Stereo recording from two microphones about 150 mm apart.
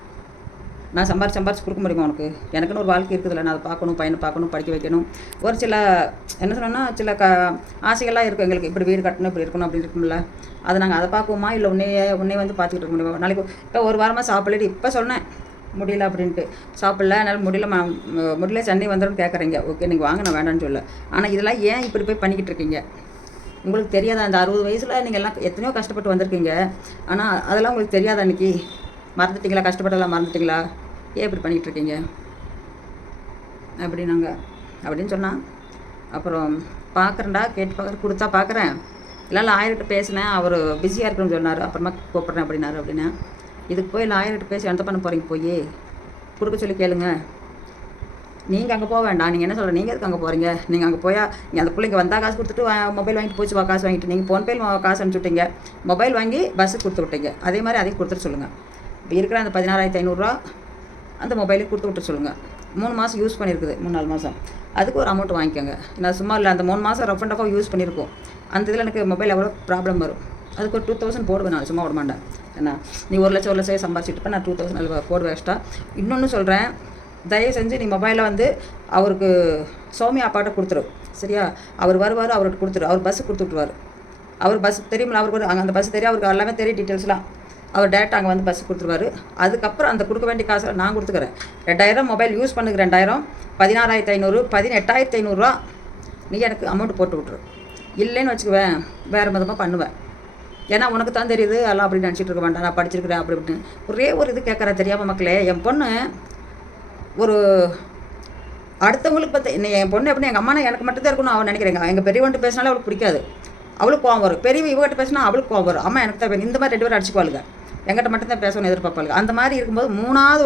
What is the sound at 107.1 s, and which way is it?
Speech, 5° left (ahead or behind).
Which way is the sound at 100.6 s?
10° left (ahead or behind).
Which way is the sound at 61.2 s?
5° left (ahead or behind).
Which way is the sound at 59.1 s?
5° right (ahead or behind).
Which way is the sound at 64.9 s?
5° left (ahead or behind).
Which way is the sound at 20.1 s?
5° left (ahead or behind).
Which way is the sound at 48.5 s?
10° left (ahead or behind).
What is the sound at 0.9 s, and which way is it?
Speech, 10° left (ahead or behind).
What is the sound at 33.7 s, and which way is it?
Speech, 5° left (ahead or behind).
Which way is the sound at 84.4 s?
5° left (ahead or behind).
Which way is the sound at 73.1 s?
5° left (ahead or behind).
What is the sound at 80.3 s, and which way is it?
Speech, 5° left (ahead or behind).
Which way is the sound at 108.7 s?
Centre (ahead or behind).